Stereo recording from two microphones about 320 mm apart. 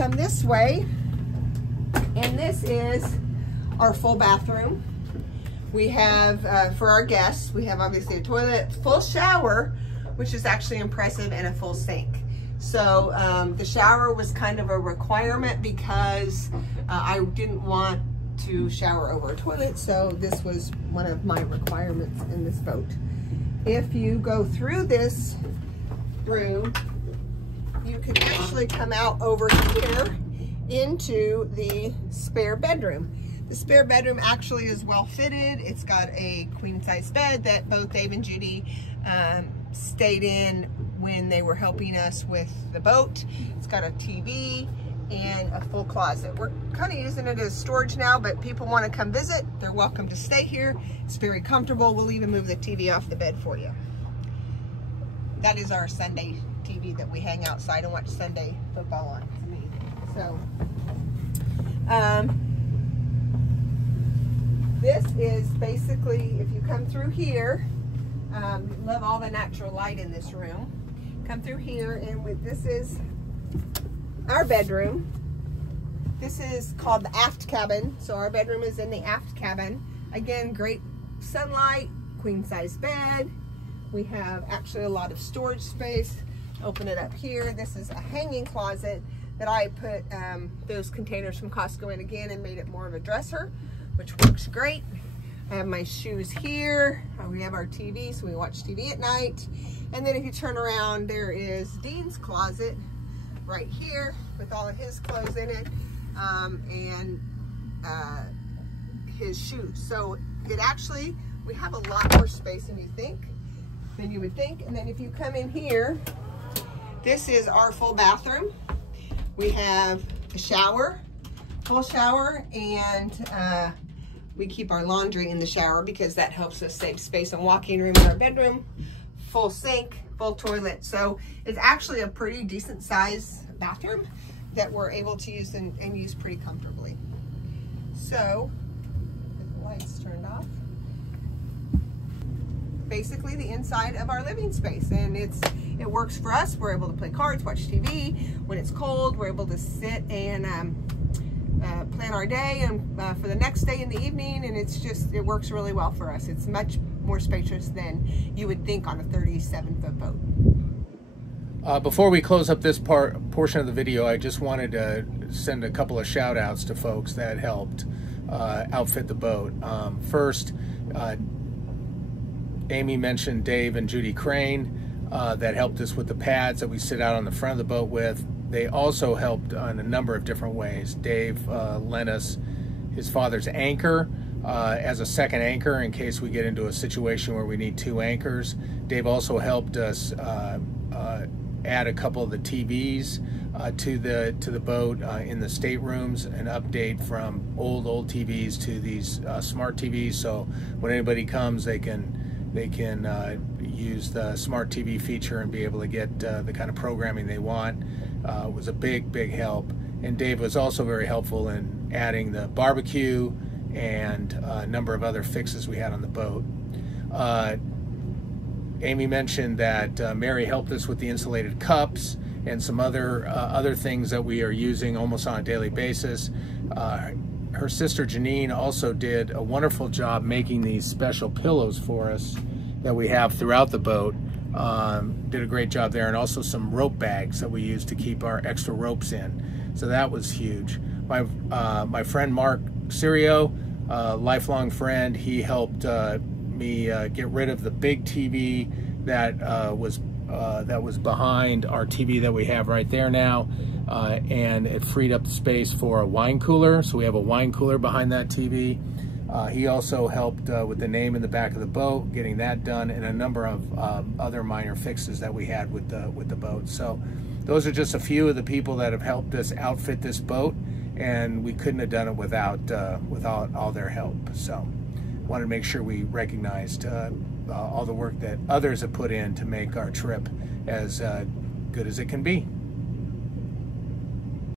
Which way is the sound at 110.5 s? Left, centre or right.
Centre.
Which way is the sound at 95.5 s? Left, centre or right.
Centre.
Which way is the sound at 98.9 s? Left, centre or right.
Left.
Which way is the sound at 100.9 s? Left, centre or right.
Right.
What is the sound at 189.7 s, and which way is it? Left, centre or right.
Speech, centre.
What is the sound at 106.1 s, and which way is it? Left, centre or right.
A woman's voice, centre.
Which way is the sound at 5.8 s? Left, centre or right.
Centre.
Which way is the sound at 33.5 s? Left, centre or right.
Left.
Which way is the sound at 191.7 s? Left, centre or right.
Centre.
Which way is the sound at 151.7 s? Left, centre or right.
Centre.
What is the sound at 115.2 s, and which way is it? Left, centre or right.
Speech, centre.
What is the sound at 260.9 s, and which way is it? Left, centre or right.
Speech, centre.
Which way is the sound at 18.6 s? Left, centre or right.
Centre.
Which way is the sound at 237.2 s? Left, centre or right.
Centre.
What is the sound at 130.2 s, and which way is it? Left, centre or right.
A woman's voice, centre.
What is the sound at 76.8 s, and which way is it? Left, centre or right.
Speech, centre.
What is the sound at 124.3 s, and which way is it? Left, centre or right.
Speech, left.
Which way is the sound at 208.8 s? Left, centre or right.
Centre.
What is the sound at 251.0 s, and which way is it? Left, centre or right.
Speech, centre.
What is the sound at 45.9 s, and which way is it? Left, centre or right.
A woman's voice, centre.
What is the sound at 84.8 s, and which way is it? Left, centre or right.
A woman's voice, centre.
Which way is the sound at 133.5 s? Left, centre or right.
Centre.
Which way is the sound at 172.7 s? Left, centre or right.
Centre.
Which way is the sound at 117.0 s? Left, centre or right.
Left.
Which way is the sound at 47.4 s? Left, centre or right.
Centre.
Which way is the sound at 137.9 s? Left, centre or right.
Left.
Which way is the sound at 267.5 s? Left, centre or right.
Centre.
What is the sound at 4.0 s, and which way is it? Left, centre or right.
Speech, left.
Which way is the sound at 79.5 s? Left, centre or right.
Right.